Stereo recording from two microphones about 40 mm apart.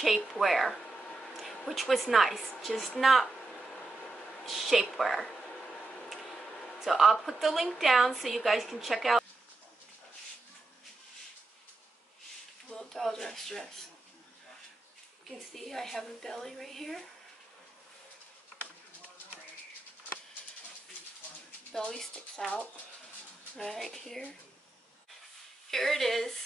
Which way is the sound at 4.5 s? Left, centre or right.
Centre.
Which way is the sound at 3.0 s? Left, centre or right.
Centre.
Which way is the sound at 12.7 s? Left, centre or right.
Centre.